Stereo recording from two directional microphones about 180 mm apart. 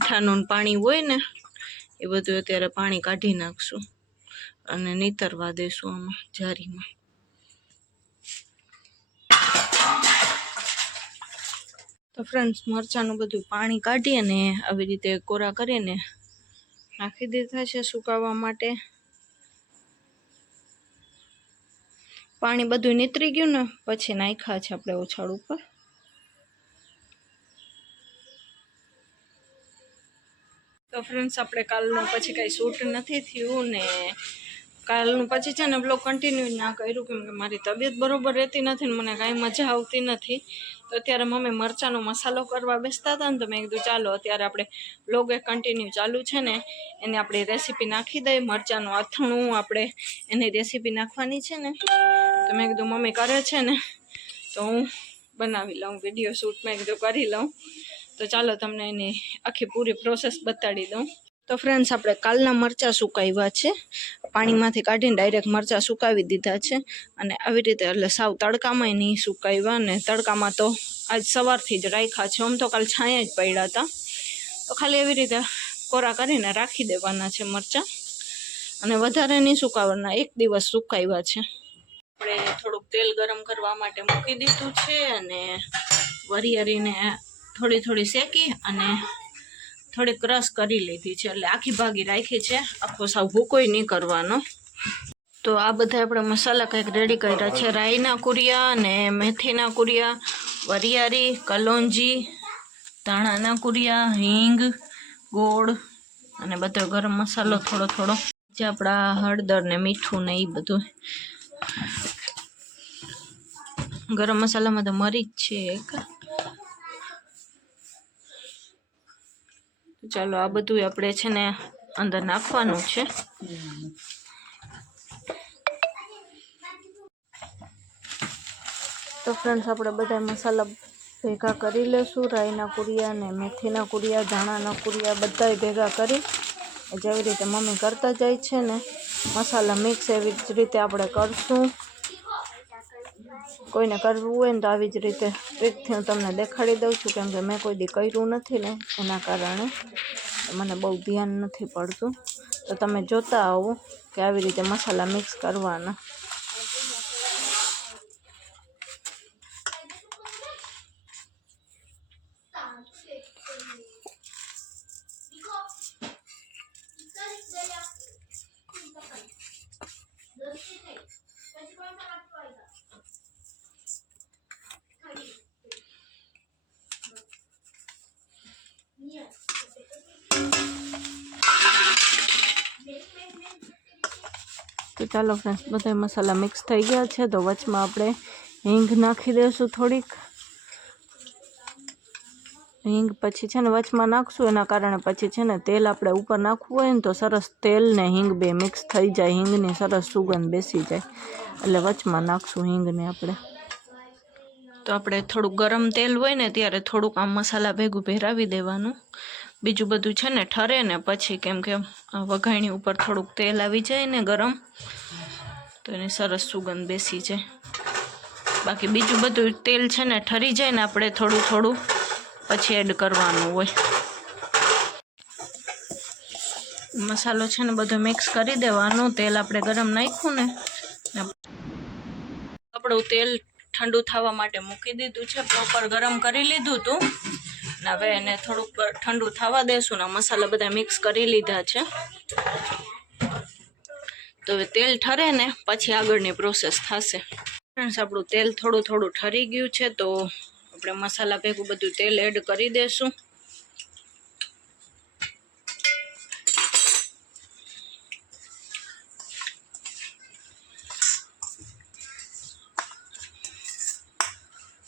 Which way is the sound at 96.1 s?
10° right (ahead or behind).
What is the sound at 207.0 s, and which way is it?
Speech, 10° right (ahead or behind).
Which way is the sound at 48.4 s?
10° right (ahead or behind).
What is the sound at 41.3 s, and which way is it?
Speech, 20° right (ahead or behind).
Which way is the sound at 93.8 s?
25° right (ahead or behind).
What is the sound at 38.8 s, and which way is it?
Speech, 20° right (ahead or behind).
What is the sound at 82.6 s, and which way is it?
Speech, 40° right (ahead or behind).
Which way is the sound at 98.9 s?
10° right (ahead or behind).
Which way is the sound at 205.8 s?
10° left (ahead or behind).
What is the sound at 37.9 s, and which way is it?
Speech, 20° right (ahead or behind).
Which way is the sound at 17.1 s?
5° right (ahead or behind).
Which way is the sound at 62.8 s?
5° left (ahead or behind).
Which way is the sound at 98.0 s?
30° right (ahead or behind).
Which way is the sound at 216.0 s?
5° right (ahead or behind).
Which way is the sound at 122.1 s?
20° right (ahead or behind).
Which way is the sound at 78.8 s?
15° right (ahead or behind).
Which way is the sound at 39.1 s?
5° right (ahead or behind).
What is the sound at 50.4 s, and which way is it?
Speech, 25° left (ahead or behind).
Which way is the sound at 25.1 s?
25° right (ahead or behind).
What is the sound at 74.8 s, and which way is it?
Speech, 10° right (ahead or behind).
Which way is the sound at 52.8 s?
10° right (ahead or behind).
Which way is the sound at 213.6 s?
5° right (ahead or behind).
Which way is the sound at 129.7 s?
10° right (ahead or behind).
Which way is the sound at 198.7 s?
15° right (ahead or behind).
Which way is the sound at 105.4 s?
30° right (ahead or behind).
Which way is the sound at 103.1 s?
30° right (ahead or behind).